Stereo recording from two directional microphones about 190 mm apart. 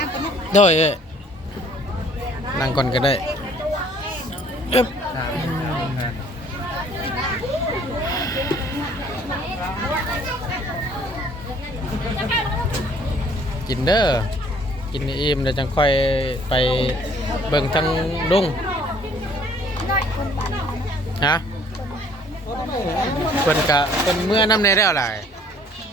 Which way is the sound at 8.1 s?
20° left (ahead or behind).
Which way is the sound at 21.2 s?
25° left (ahead or behind).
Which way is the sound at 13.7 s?
20° left (ahead or behind).